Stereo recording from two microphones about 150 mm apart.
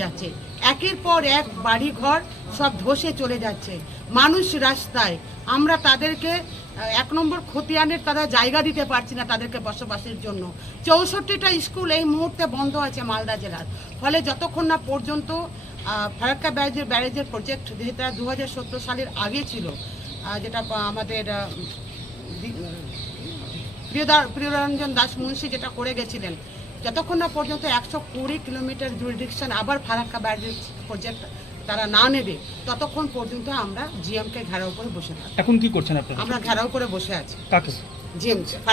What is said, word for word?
যাচ্ছে, একের পর এক বাড়ি ঘর সব ধসে চলে যাচ্ছে, মানুষ রাস্তায়। আমরা তাদেরকে এক নম্বর খতিয়ানের তারা জায়গা দিতে পারছি না তাদেরকে বসবাসের জন্য। চৌষট্টিটা স্কুল এই মুহূর্তে বন্ধ আছে মালদা জেলার। ফলে যতক্ষণ না পর্যন্ত ফারাক্কা ব্যারেজের ব্যারেজের প্রজেক্ট যেটা দু হাজার সতেরো সালের আগে ছিল, যেটা আমাদের প্রিয়দা প্রিয়রঞ্জন দাস মুন্সি যেটা করে গেছিলেন, যতক্ষণ না পর্যন্ত একশো কুড়ি কিলোমিটার জুরিডিকশন আবার ফারাক্কা ব্যারেজের প্রজেক্ট তারা না নেবে, ততক্ষণ পর্যন্ত আমরা জিএমকে ঘেরাও করে বসে থাকি। এখন কি করছেন আপনারা? আমরা ঘেরাও করে বসে আছি। কাকে? জিএম।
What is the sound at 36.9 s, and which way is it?
A man's voice, 15° left (ahead or behind).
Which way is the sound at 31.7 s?
10° left (ahead or behind).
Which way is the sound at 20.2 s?
10° left (ahead or behind).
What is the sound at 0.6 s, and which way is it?
A woman's voice, 15° left (ahead or behind).